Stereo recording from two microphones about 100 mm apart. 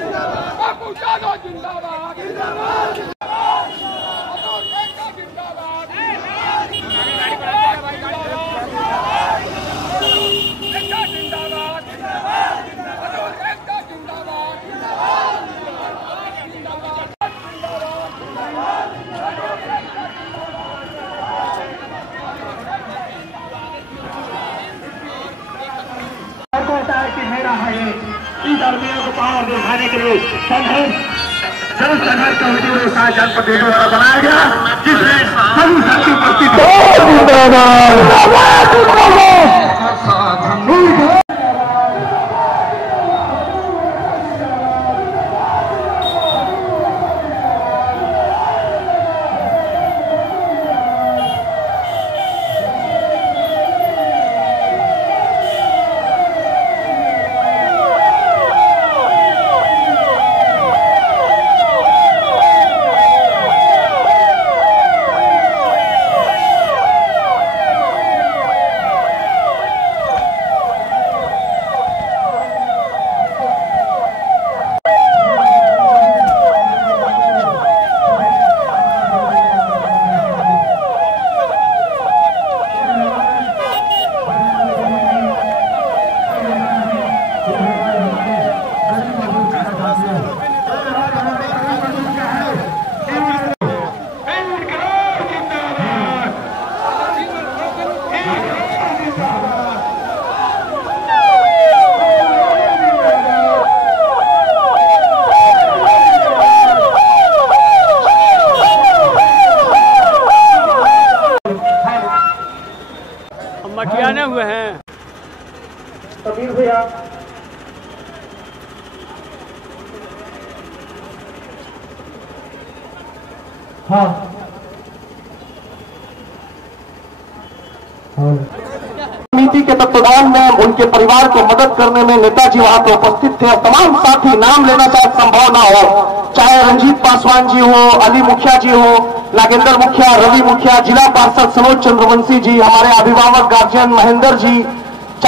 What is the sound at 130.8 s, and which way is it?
A man's voice, 60° right (ahead or behind).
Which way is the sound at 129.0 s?
50° right (ahead or behind).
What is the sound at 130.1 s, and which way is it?
A man's voice, 45° right (ahead or behind).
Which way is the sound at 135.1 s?
65° right (ahead or behind).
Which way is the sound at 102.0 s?
30° left (ahead or behind).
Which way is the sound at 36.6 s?
10° left (ahead or behind).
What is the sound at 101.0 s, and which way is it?
Emergency vehicle, 10° left (ahead or behind).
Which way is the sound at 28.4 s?
5° right (ahead or behind).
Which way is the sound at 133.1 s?
45° right (ahead or behind).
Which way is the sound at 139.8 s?
45° right (ahead or behind).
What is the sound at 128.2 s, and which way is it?
Speech, 35° left (ahead or behind).